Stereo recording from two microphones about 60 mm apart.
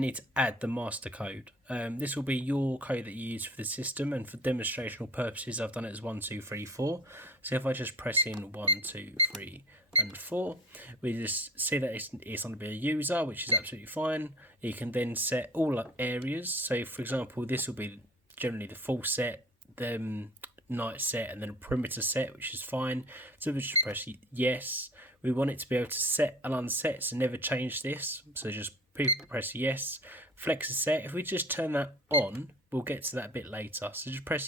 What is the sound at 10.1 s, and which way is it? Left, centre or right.
Speech, right.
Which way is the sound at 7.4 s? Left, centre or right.
Right.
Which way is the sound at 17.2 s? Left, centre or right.
Right.